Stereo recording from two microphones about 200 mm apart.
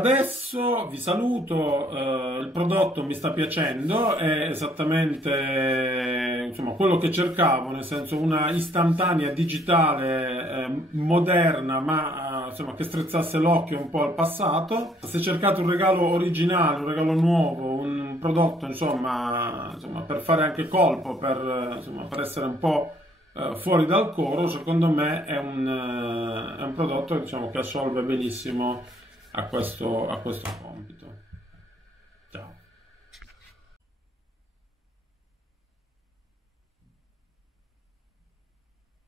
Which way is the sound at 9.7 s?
10° right (ahead or behind).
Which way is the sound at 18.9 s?
Centre (ahead or behind).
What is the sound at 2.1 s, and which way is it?
Mantra, 30° right (ahead or behind).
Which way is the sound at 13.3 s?
10° right (ahead or behind).